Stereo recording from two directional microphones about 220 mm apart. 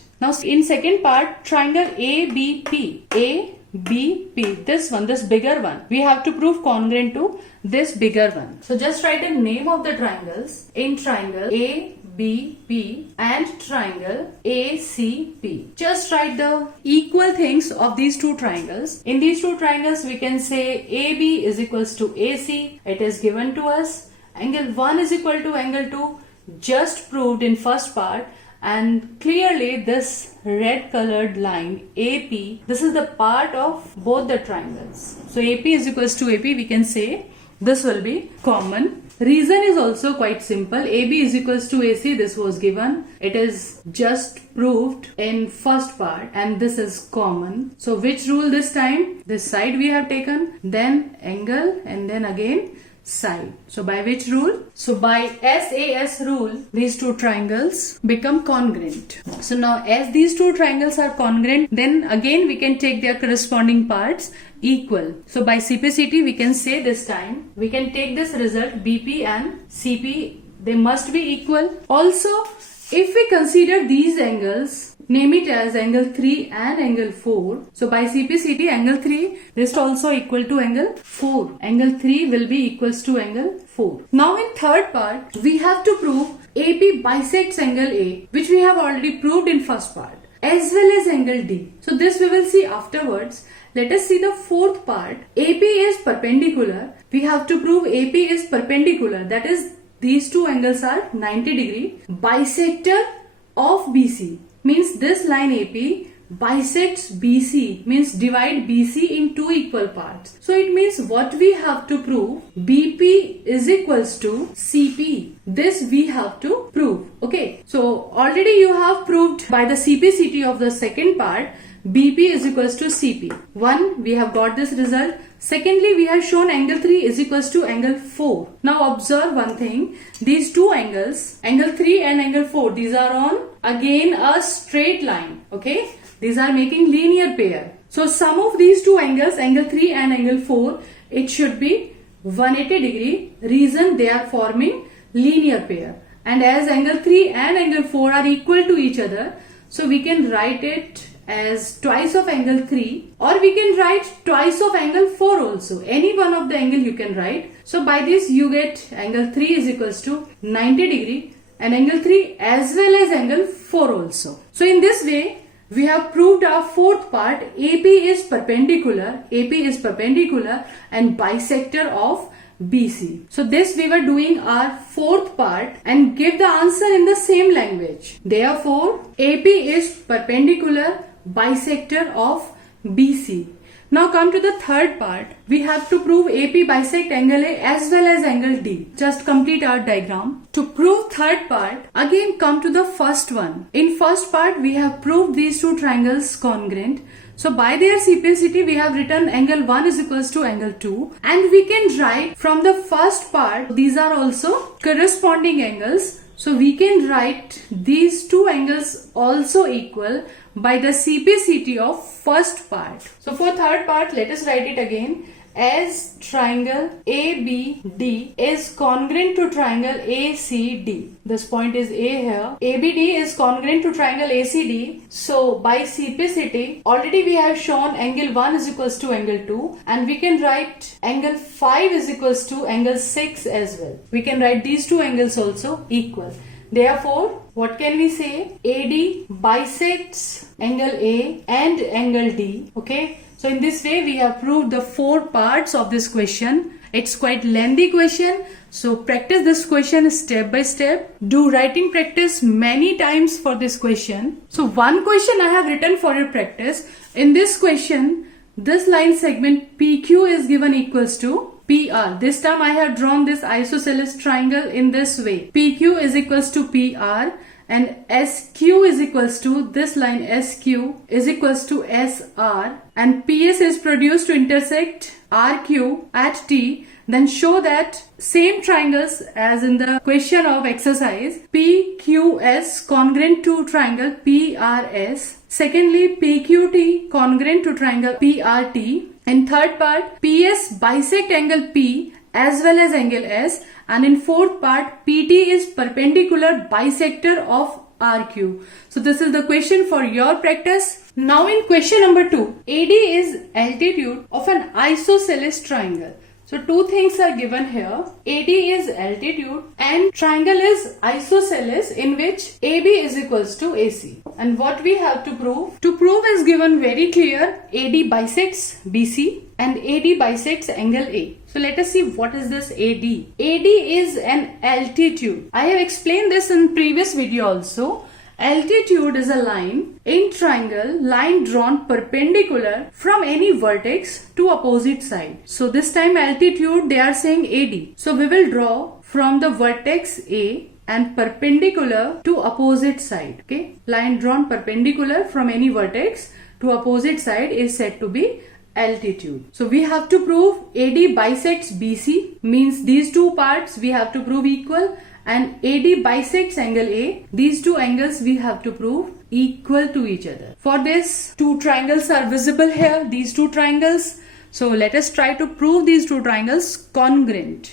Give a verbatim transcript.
Now in second part, triangle A B P. A B P. This one, this bigger one. We have to prove congruent to this bigger one. So just write the name of the triangles in triangle A B P and triangle A C P. Just write the equal things of these two triangles. In these two triangles, we can say A B is equals to A C. It is given to us. Angle one is equal to angle two. Just proved in first part. And clearly this red colored line A P, this is the part of both the triangles. So A P is equals to A P, we can say this will be common. Reason is also quite simple. A B is equals to A C, this was given. It is just proved in first part and this is common. So which rule this time? This side we have taken, then angle and then again side. So by which rule? So by S A S rule, these two triangles become congruent. So now as these two triangles are congruent, then again we can take their corresponding parts equal. So by C P C T we can say this time, we can take this result B P and C P, they must be equal. Also, if we consider these angles, name it as angle three and angle four. So by C P C T, angle three is also equal to angle four. Angle three will be equals to angle four. Now in third part, we have to prove A P bisects angle A, which we have already proved in first part, as well as angle D. So this we will see afterwards. Let us see the fourth part. A P is perpendicular. We have to prove A P is perpendicular. That is, these two angles are ninety degree. Bisector of B C. Means this line A P bisects B C, means divide B C in two equal parts. So it means what we have to prove, B P is equals to C P. This we have to prove. Okay, so already you have proved by the C P C T of the second part, B P is equals to C P. One, we have got this result. Secondly, we have shown angle three is equals to angle four. Now observe one thing. These two angles, angle three and angle four, these are on again a straight line. Okay, these are making linear pair. So sum of these two angles, angle three and angle four, it should be one hundred eighty degree. Reason, they are forming linear pair. And as angle three and angle four are equal to each other, so we can write it as twice of angle three, or we can write twice of angle four also. Any one of the angle you can write. So by this you get angle three is equals to ninety degree and angle three as well as angle four also. So in this way we have proved our fourth part. A P is perpendicular, A P is perpendicular and bisector of B C. So this we were doing our fourth part and give the answer in the same language. Therefore A P is perpendicular, bisector of B C. Now come to the third part. We have to prove A P bisect angle A as well as angle D. Just complete our diagram. To prove third part, again come to the first one. In first part, we have proved these two triangles congruent. So by their sepicity, we have written angle one is equals to angle two. And we can write from the first part, these are also corresponding angles. So we can write these two angles also equal by the sepicity of first part. So for third part, let us write it again. As triangle A B D is congruent to triangle A C D. This point is A here. A B D is congruent to triangle A C D. So by sepicity, already we have shown angle one is equals to angle two, and we can write angle five is equals to angle six as well. We can write these two angles also equal. Therefore, what can we say? A D bisects angle A and angle D. Okay. So in this way, we have proved the four parts of this question. It's quite lengthy question. So practice this question step by step. Do writing practice many times for this question. So one question I have written for your practice. In this question, this line segment P Q is given equals to P R. This time I have drawn this isosceles triangle in this way. P Q is equals to P R. And S Q is equals to, this line S Q is equals to S R, and P S is produced to intersect R Q at T. Then show that same triangles as in the question of exercise, P Q S congruent to triangle P R S. Secondly, P Q T congruent to triangle P R T. In third part, P S bisect angle P as well as angle S. And in fourth part, P T is perpendicular bisector of R Q. So this is the question for your practice. Now in question number two, A D is altitude of an isosceles triangle. So two things are given here. A D is altitude and triangle is isosceles in which A B is equals to A C. And what we have to prove? To prove is given very clear. A D bisects B C and A D bisects angle A. So let us see what is this A D. A D is an altitude. I have explained this in previous video also. Altitude is a line in triangle, line drawn perpendicular from any vertex to opposite side. So this time altitude they are saying A D. So we will draw from the vertex A and perpendicular to opposite side. Okay, line drawn perpendicular from any vertex to opposite side is said to be altitude. So we have to prove A D bisects B C, means these two parts we have to prove equal, and A D bisects angle A. These two angles we have to prove equal to each other. For this, two triangles are visible here, these two triangles. So let us try to prove these two triangles congruent.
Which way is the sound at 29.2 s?
35° left (ahead or behind).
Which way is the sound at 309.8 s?
40° left (ahead or behind).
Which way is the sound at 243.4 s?
30° left (ahead or behind).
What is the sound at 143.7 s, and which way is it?
A woman's voice, 45° right (ahead or behind).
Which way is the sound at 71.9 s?
35° right (ahead or behind).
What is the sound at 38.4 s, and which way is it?
Speech, 40° right (ahead or behind).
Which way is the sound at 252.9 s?
35° left (ahead or behind).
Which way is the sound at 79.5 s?
30° right (ahead or behind).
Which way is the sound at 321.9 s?
40° left (ahead or behind).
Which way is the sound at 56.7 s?
35° left (ahead or behind).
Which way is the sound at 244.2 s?
40° left (ahead or behind).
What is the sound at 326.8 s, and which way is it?
A woman's voice, 20° left (ahead or behind).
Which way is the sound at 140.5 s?
45° right (ahead or behind).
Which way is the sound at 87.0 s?
45° right (ahead or behind).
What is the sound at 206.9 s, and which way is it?
A woman's voice, 45° right (ahead or behind).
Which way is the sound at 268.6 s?
50° right (ahead or behind).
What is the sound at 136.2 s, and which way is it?
A woman's voice, 45° right (ahead or behind).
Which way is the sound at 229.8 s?
35° left (ahead or behind).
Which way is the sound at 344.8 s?
45° right (ahead or behind).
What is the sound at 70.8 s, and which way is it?
A woman's voice, 40° left (ahead or behind).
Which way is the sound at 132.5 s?
45° right (ahead or behind).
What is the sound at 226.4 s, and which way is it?
A woman's voice, 35° left (ahead or behind).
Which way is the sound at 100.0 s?
45° right (ahead or behind).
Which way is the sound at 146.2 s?
45° right (ahead or behind).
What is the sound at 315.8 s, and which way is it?
A woman's voice, 45° left (ahead or behind).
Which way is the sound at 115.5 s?
45° right (ahead or behind).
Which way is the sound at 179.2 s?
45° right (ahead or behind).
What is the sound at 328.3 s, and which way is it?
A woman's voice, 40° right (ahead or behind).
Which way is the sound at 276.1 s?
45° right (ahead or behind).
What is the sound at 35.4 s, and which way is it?
A woman's voice, 35° left (ahead or behind).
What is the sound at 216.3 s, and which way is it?
A woman's voice, 35° left (ahead or behind).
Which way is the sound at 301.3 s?
50° left (ahead or behind).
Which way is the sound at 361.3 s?
40° left (ahead or behind).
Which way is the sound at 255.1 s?
20° right (ahead or behind).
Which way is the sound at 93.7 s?
45° right (ahead or behind).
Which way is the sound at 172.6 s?
50° right (ahead or behind).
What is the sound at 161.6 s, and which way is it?
A woman's voice, 40° right (ahead or behind).